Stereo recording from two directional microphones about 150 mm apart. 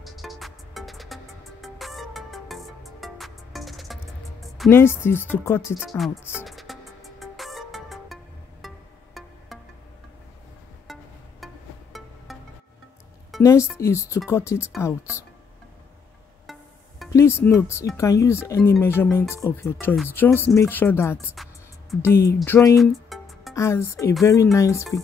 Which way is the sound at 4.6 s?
15° left (ahead or behind).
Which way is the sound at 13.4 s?
20° left (ahead or behind).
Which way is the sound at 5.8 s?
Centre (ahead or behind).